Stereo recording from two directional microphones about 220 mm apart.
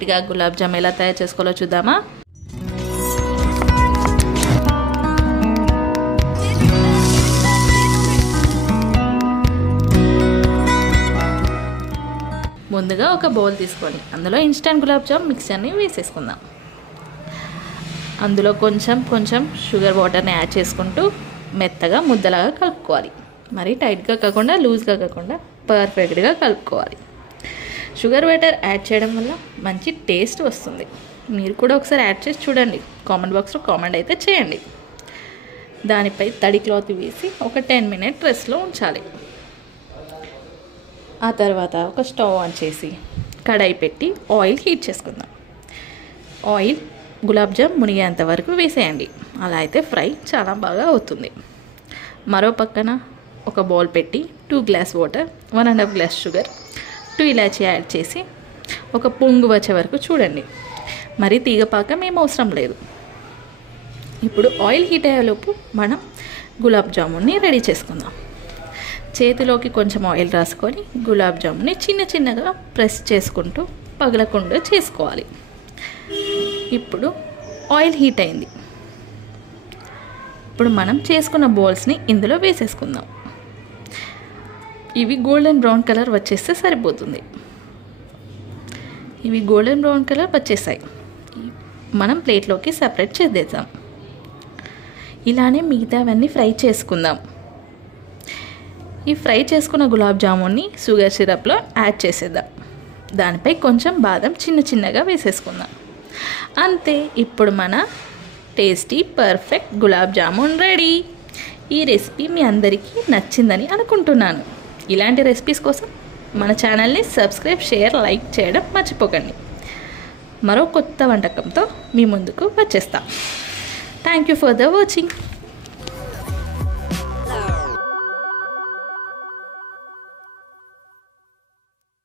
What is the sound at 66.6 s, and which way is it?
A woman's voice, 50° right (ahead or behind).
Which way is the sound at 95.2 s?
55° right (ahead or behind).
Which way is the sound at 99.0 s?
50° right (ahead or behind).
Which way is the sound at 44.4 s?
45° right (ahead or behind).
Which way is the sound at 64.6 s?
45° right (ahead or behind).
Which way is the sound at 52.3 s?
50° right (ahead or behind).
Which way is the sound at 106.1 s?
50° right (ahead or behind).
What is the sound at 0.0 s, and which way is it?
Speech, 35° right (ahead or behind).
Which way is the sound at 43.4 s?
45° right (ahead or behind).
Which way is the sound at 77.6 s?
50° right (ahead or behind).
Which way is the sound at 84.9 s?
55° right (ahead or behind).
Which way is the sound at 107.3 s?
50° right (ahead or behind).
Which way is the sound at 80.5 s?
50° right (ahead or behind).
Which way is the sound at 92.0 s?
55° right (ahead or behind).